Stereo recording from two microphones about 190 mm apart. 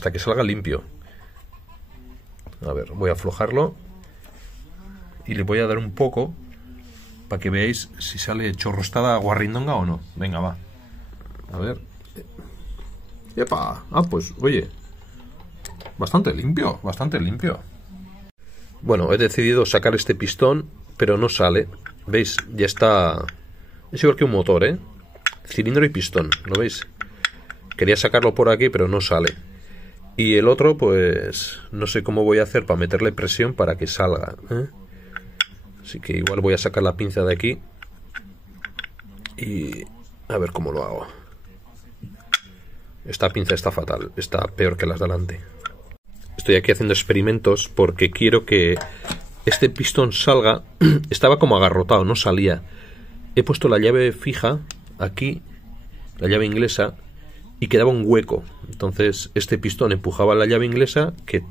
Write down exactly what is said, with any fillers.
hasta que salga limpio. A ver, voy a aflojarlo y le voy a dar un poco para que veáis si sale chorrostada guarrindonga o no. Venga, va. A ver. ¡Epa! Ah, pues, oye, bastante limpio, bastante limpio. Bueno, he decidido sacar este pistón, pero no sale. ¿Veis? Ya está... Es igual que un motor, ¿eh? Cilindro y pistón, ¿lo veis? Quería sacarlo por aquí, pero no sale. Y el otro, pues... no sé cómo voy a hacer para meterle presión para que salga, ¿eh? Así que igual voy a sacar la pinza de aquí. Y... a ver cómo lo hago. Esta pinza está fatal, está peor que las de delante. Estoy aquí haciendo experimentos porque quiero que este pistón salga. Estaba como agarrotado, no salía. He puesto la llave fija aquí, la llave inglesa, y quedaba un hueco. Entonces este pistón empujaba la llave inglesa que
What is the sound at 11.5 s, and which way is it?
Speech, 20° left (ahead or behind).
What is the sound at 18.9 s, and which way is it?
Speech, 5° left (ahead or behind).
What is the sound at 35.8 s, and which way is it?
Speech, 5° left (ahead or behind).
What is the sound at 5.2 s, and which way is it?
Speech, 5° right (ahead or behind).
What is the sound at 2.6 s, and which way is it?
Speech, centre (ahead or behind).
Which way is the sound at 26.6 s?
Centre (ahead or behind).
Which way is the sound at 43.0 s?
5° left (ahead or behind).